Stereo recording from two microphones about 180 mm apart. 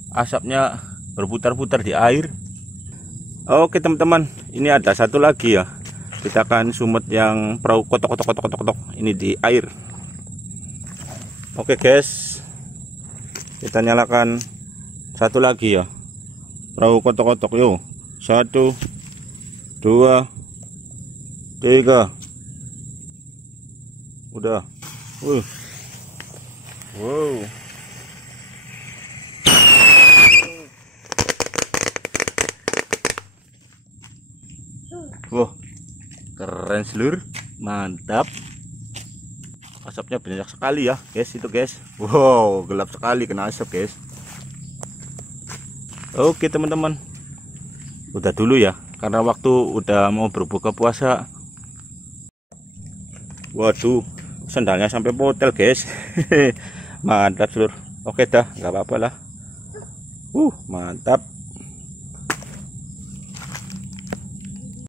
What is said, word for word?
asapnya berputar-putar di air. Oke teman-teman, ini ada satu lagi ya. Kita akan sumut yang perahu kotok-kotok-kotok-kotok ini di air. Oke guys, kita nyalakan satu lagi ya, perahu kotok-kotok. Yo, satu, dua, tiga, udah. Uh. Wow. Wah, keren seluruh, mantap. Asapnya banyak sekali ya guys, itu guys. Wow, gelap sekali kena asap guys. Oke teman-teman, udah dulu ya, karena waktu udah mau berbuka puasa. Waduh, sendalnya sampai potel guys. Mantap seluruh. Oke dah, nggak apa-apa lah. Uh, mantap.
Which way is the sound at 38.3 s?
35° right (ahead or behind).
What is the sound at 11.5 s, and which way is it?
Speech, 10° right (ahead or behind).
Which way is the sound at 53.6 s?
10° right (ahead or behind).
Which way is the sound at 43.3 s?
10° right (ahead or behind).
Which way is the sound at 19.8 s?
35° right (ahead or behind).